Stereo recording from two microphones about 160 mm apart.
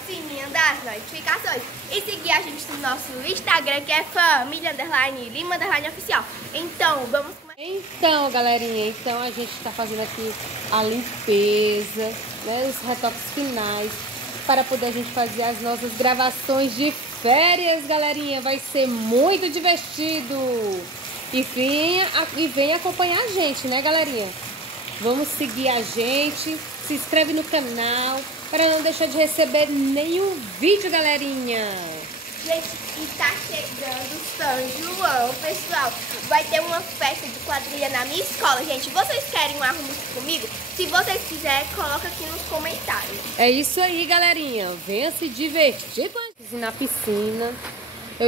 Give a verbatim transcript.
sininho das notificações e seguir a gente no nosso Instagram, que é família underline lima underline oficial. Então, vamos começar. Então, galerinha, então a gente está fazendo aqui a limpeza, né, os retoques finais, para poder a gente fazer as nossas gravações de férias, galerinha. Vai ser muito divertido. E venha, e venha acompanhar a gente, né, galerinha? Vamos seguir a gente, se inscreve no canal, para não deixar de receber nenhum vídeo, galerinha. Gente, está chegando São João, pessoal. Vai ter uma festa de quadrilha na minha escola, gente. Vocês querem um arrumo comigo? Se vocês quiserem, coloca aqui nos comentários. É isso aí, galerinha. Venha se divertir com a gente na piscina.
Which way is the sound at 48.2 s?
25° right (ahead or behind).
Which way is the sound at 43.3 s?
40° right (ahead or behind).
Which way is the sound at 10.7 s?
40° right (ahead or behind).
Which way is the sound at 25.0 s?
40° right (ahead or behind).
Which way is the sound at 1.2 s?
15° left (ahead or behind).